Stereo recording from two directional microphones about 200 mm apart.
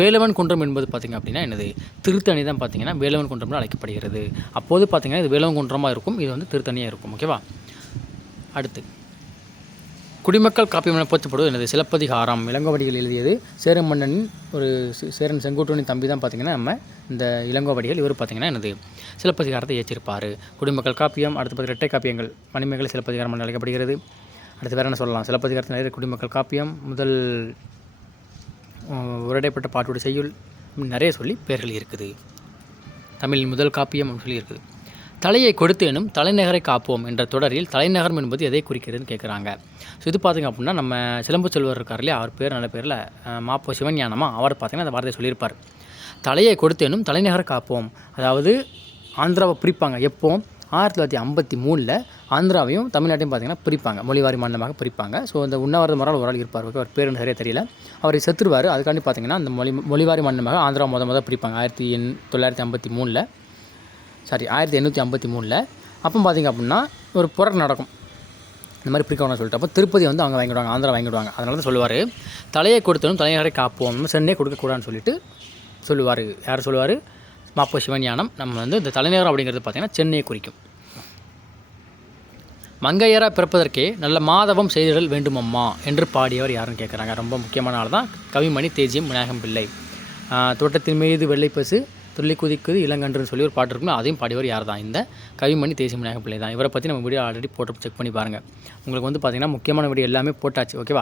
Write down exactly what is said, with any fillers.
வேலவன் குன்றம் என்பது பார்த்திங்க அப்படின்னா என்னது திருத்தணி தான் பார்த்திங்கன்னா வேலவன் குன்றம்னு அழைக்கப்படுகிறது. அப்போது பார்த்திங்கன்னா இது வேலவன் குன்றமாக இருக்கும், இது வந்து திருத்தணியாக இருக்கும். ஓகேவா. அடுத்து குடிமக்கள் காப்பியம் என போற்றப்படுவது என்னது சிலப்பதிகாரம். இளங்கோவடிகள் எழுதியது. சேர மன்னனின் ஒரு சேரன் செங்குட்டுவனின் தம்பி தான் பார்த்திங்கன்னா நம்ம இந்த இளங்கோவடிகள். இவர் பார்த்திங்கன்னா என்னது சிலப்பதிகாரத்தை இயற்றியிருப்பார். குடிமக்கள் காப்பியம். அடுத்து பார்த்து இரட்டை காப்பியங்கள் மணிமேகலை சிலப்பதிகாரம் என அழைக்கப்படுகிறது. அடுத்து வேறு என்ன சொல்லலாம், சிலப்பதிகாரத்தில் நிறைய குடிமக்கள் காப்பியம், முதல் உரையாடப்பட்ட பாட்டுடைய செய்யுள், நிறைய சொல்லி பேர்கள் இருக்குது. தமிழின் முதல் காப்பியம் அப்படின்னு சொல்லி இருக்குது. தலையை கொடுத்தேனும் தலைநகரை காப்போம் என்ற தொடரில் தலைநகரம் என்பது எதை குறிக்கிறதுன்னு கேட்குறாங்க. ஸோ இது பார்த்திங்க அப்படின்னா நம்ம சிலம்பு செல்வர் இருக்கார் இல்லையா, அவர் பேர் நல்ல பேரில் மாப்போ சிவஞானமா, அவர் பார்த்திங்கன்னா அந்த வார்த்தையை சொல்லியிருப்பார். தலையை கொடுத்தேனும் தலைநகரை காப்போம், அதாவது ஆந்திராவை பிரிப்பாங்க. எப்போ ஆயிரத்தி தொள்ளாயிரத்தி ஐம்பத்தி மூணில் ஆந்திராவையும் தமிழ்நாட்டையும் பார்த்திங்கன்னா பிரிப்பாங்க, மொழிவாரி மாநிலமாக பிரிப்பாங்க. ஸோ அந்த உண்ணாவிரத முறையில் ஒரு ஆள் இருப்பார், ஓகே, அவர் பேர் சரியாக தெரியல, அவர் செத்துருவார். அதுக்காண்டி பார்த்திங்கன்னா அந்த மொழி மொழிவாரி மாநிலமாக ஆந்திரா முத முத பிரிப்பாங்க ஆயிரத்தி எண் தொள்ளாயிரத்தி ஐம்பத்தி மூணில் சாரி ஆயிரத்தி எண்ணூற்றி ஐம்பத்தி மூணில் அப்போ பார்த்திங்க அப்படின்னா ஒரு போராட்டம் நடக்கும், இந்த மாதிரி பிரிக்கணும்னு சொல்லிட்டு. அப்போ திருப்பதி வந்து அவங்க வாங்கிடுவாங்க, ஆந்திரா வாங்கிடுவாங்க. அதனால தான் சொல்லுவார் தலையை கொடுத்தனும் தலைநகரை காப்போம், நம்ம சென்னே கொடுக்கக்கூடாதுன்னு சொல்லிட்டு சொல்லுவார். யார் சொல்லுவார்? மாப்போ சிவஞானம். நம்ம வந்து இந்த தலைநகரம் அப்படிங்கிறது பார்த்திங்கன்னா சென்னையை குறிக்கும். மங்கையராக பிறப்பதற்கே நல்ல மாதவம் செய்திடல் வேண்டுமம்மா என்று பாடியவர் யாருன்னு கேட்குறாங்க. ரொம்ப முக்கியமான ஆள் தான் கவிமணி தேஜியம் விநாயகம் பிள்ளை. தோட்டத்தின் மீது வெள்ளைப்பசு துள்ளி குதிக்குது இளங்கன்றுன்னு சொல்லி ஒரு பாட்டு இருக்குன்னா அதையும் பாடியவர் யார் தான்? இந்த கவிமணி தேஜியம் விநாயகம் பிள்ளை தான். இவரை பற்றி நம்ம வீடியோ ஆல்ரெடி போட்டு செக் பண்ணி பாருங்கள். உங்களுக்கு வந்து பார்த்திங்கன்னா முக்கியமான வீடியோ எல்லாமே போட்டாச்சு. ஓகேவா.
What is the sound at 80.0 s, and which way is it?
Speech, 10° left (ahead or behind).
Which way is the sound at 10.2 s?
5° right (ahead or behind).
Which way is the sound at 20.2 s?
Centre (ahead or behind).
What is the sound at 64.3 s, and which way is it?
A man's voice, 20° left (ahead or behind).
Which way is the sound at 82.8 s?
5° right (ahead or behind).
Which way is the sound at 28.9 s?
10° left (ahead or behind).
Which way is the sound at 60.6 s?
20° left (ahead or behind).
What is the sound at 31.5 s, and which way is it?
Speech, centre (ahead or behind).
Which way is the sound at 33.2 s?
10° right (ahead or behind).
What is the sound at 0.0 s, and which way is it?
A man's voice, 5° right (ahead or behind).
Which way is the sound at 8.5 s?
Centre (ahead or behind).